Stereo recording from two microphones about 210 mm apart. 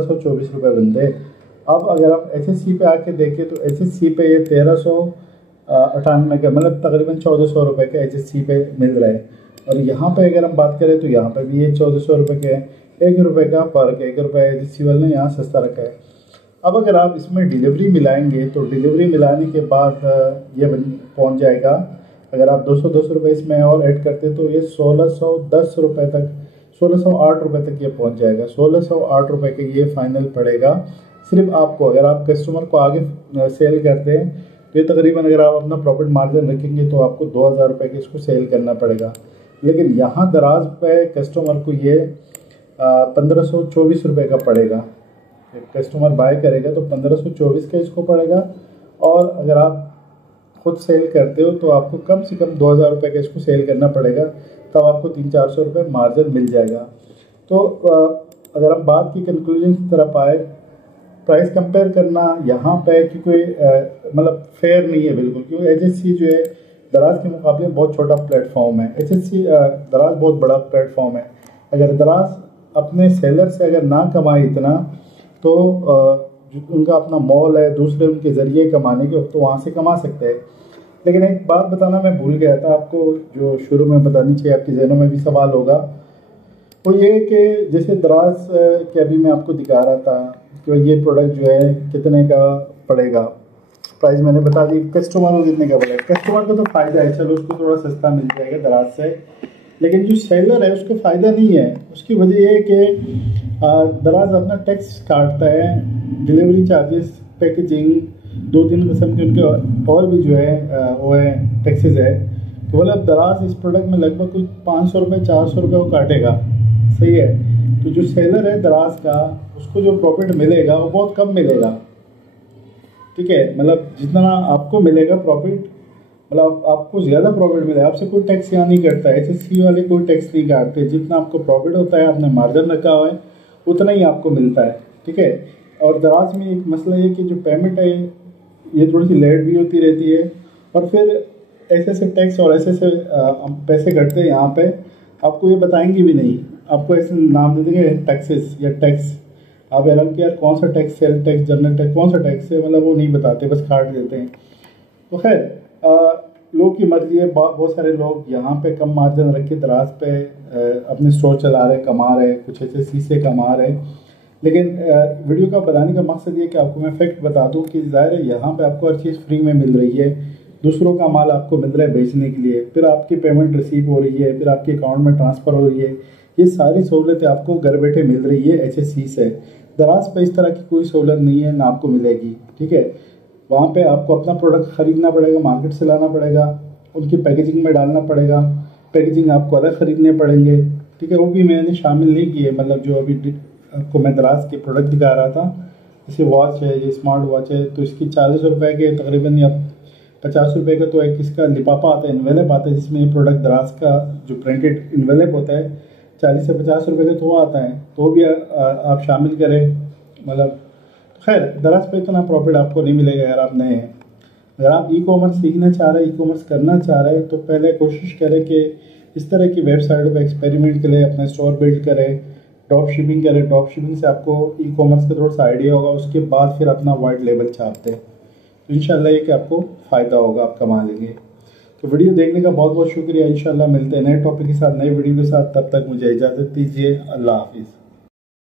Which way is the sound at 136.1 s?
35° right (ahead or behind).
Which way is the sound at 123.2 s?
35° right (ahead or behind).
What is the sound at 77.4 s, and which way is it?
A man's voice, 30° right (ahead or behind).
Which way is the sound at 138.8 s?
35° right (ahead or behind).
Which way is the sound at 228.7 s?
35° right (ahead or behind).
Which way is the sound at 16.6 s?
30° right (ahead or behind).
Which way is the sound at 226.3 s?
35° right (ahead or behind).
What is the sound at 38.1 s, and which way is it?
Speech, 30° right (ahead or behind).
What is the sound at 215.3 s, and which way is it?
A man's voice, 35° right (ahead or behind).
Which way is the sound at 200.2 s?
35° right (ahead or behind).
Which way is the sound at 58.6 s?
30° right (ahead or behind).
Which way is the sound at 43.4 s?
30° right (ahead or behind).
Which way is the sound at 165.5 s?
35° right (ahead or behind).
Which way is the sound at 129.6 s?
35° right (ahead or behind).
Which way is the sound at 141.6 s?
35° right (ahead or behind).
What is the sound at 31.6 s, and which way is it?
A man's voice, 30° right (ahead or behind).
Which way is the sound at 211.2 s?
35° right (ahead or behind).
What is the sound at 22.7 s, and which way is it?
A man's voice, 30° right (ahead or behind).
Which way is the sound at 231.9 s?
35° right (ahead or behind).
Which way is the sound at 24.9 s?
30° right (ahead or behind).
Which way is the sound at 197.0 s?
35° right (ahead or behind).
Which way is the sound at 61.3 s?
30° right (ahead or behind).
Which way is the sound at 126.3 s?
35° right (ahead or behind).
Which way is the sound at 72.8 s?
30° right (ahead or behind).